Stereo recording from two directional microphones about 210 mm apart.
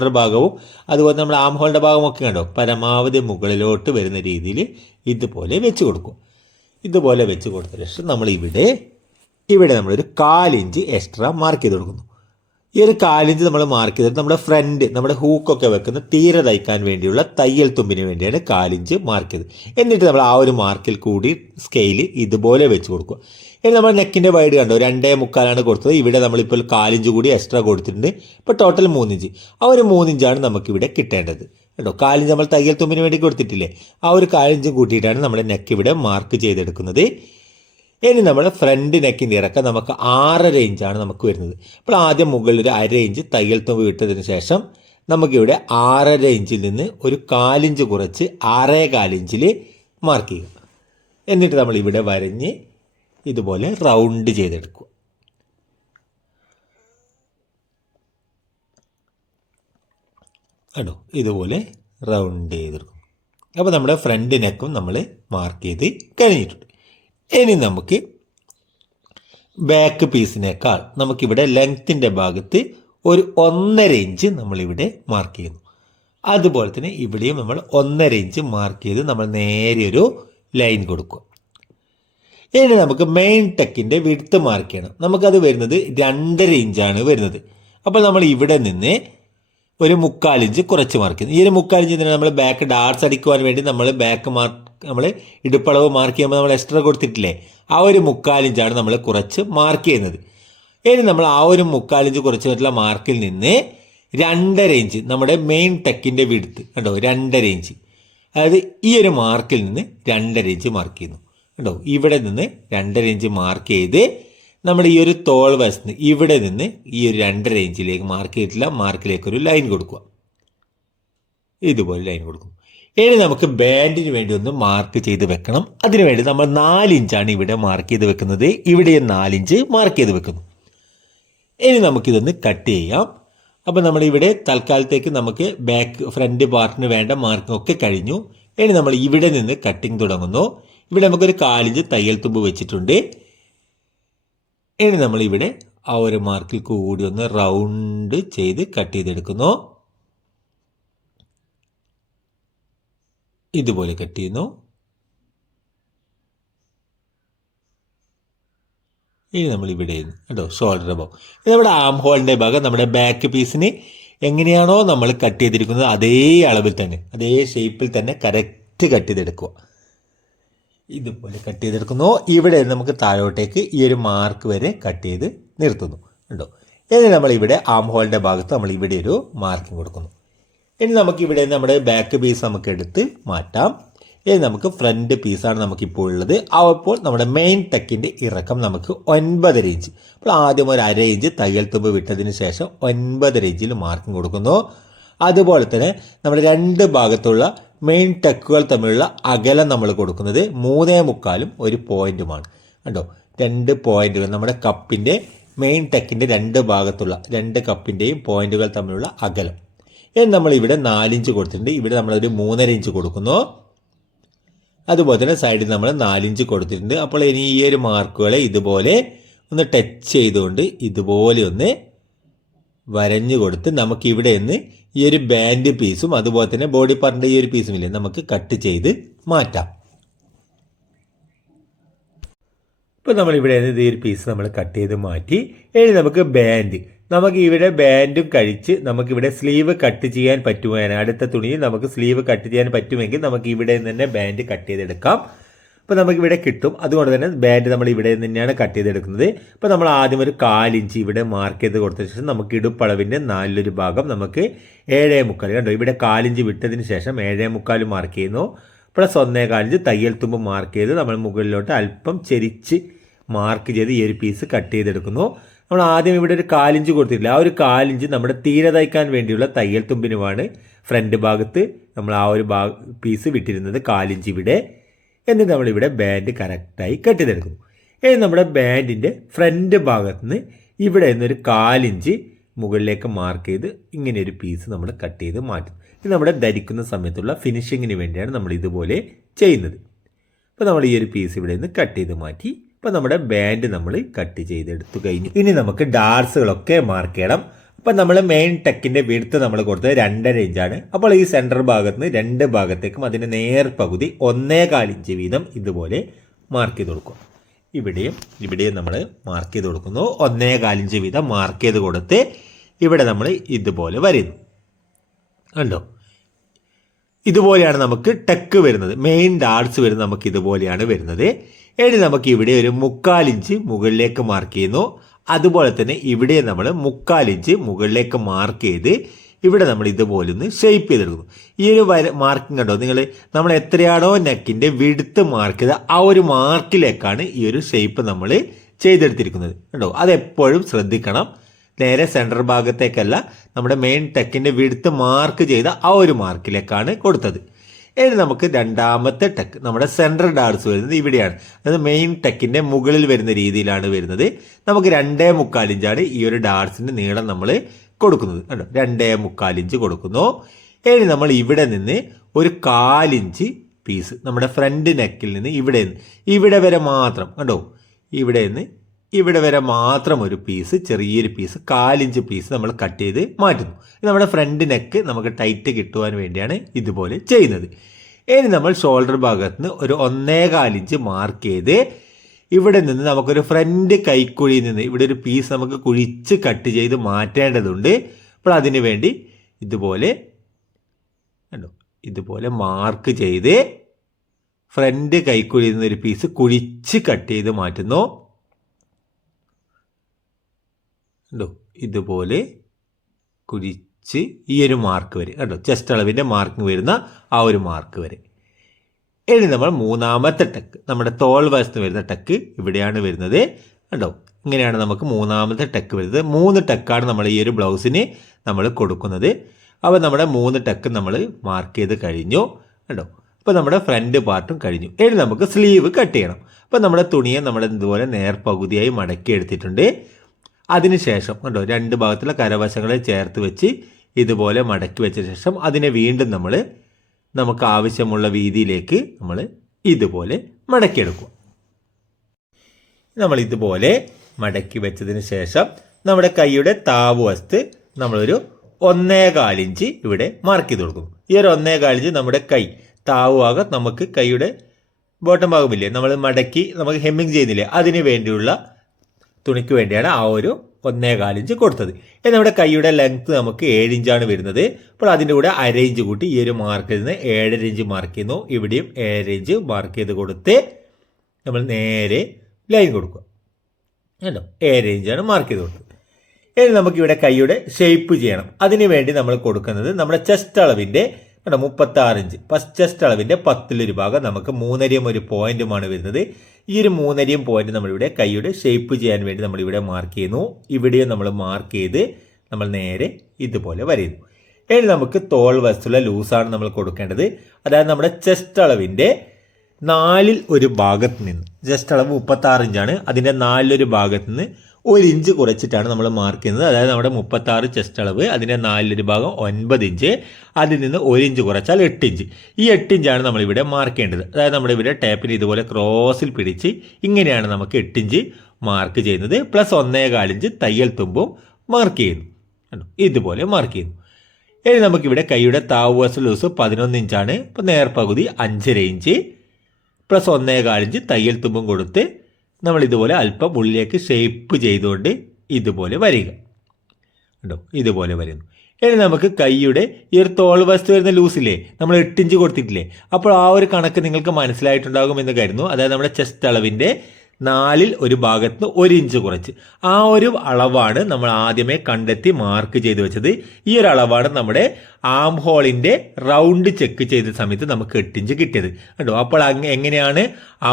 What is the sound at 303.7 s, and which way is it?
Speech, centre (ahead or behind).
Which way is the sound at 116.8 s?
30° left (ahead or behind).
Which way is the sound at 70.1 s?
30° left (ahead or behind).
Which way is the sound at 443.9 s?
5° left (ahead or behind).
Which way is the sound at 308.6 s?
15° left (ahead or behind).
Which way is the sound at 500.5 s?
10° right (ahead or behind).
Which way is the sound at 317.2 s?
10° left (ahead or behind).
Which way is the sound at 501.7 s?
10° left (ahead or behind).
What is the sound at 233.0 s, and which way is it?
A man's voice, 5° left (ahead or behind).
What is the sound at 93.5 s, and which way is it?
Speech, 25° left (ahead or behind).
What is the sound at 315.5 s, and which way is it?
A man's voice, 5° left (ahead or behind).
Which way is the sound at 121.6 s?
30° left (ahead or behind).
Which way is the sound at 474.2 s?
5° left (ahead or behind).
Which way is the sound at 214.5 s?
25° left (ahead or behind).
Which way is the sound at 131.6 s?
30° left (ahead or behind).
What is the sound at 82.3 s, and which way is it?
Speech, 30° left (ahead or behind).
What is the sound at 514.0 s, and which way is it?
Speech, 5° left (ahead or behind).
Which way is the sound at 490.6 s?
5° left (ahead or behind).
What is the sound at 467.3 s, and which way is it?
A man's voice, centre (ahead or behind).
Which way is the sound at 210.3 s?
20° left (ahead or behind).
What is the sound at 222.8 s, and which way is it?
A man's voice, 25° left (ahead or behind).